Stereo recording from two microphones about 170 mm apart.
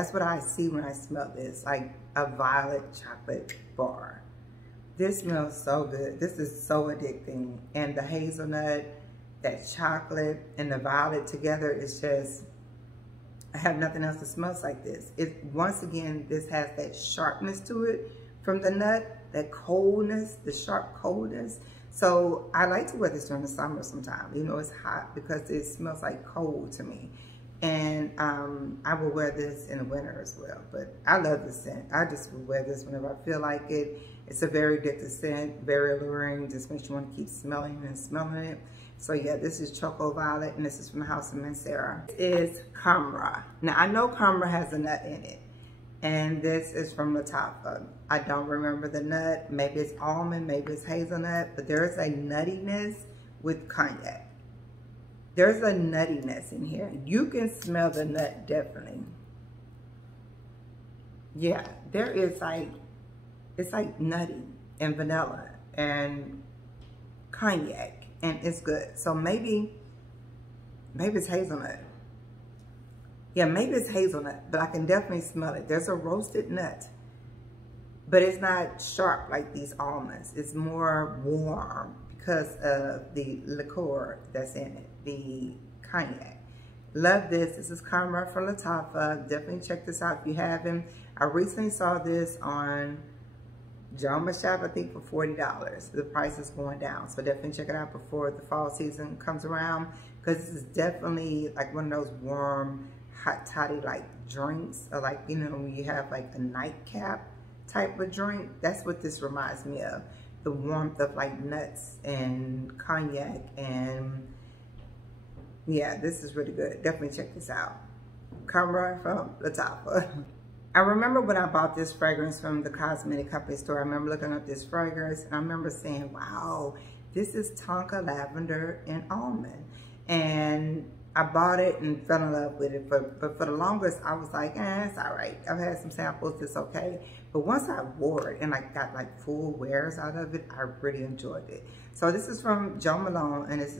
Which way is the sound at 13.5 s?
15° left (ahead or behind).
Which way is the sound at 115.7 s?
15° left (ahead or behind).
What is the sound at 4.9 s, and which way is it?
A woman's voice, 15° left (ahead or behind).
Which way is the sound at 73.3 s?
15° left (ahead or behind).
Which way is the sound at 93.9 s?
15° left (ahead or behind).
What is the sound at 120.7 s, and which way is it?
A man's voice, 15° left (ahead or behind).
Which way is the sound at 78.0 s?
15° left (ahead or behind).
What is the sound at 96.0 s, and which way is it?
Speech, 15° left (ahead or behind).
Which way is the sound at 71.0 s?
15° left (ahead or behind).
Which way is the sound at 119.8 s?
15° left (ahead or behind).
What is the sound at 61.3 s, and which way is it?
A man's voice, 10° left (ahead or behind).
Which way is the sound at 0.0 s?
15° left (ahead or behind).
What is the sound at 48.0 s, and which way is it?
A man's voice, 15° left (ahead or behind).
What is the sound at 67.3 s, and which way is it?
A man's voice, 10° left (ahead or behind).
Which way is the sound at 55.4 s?
15° left (ahead or behind).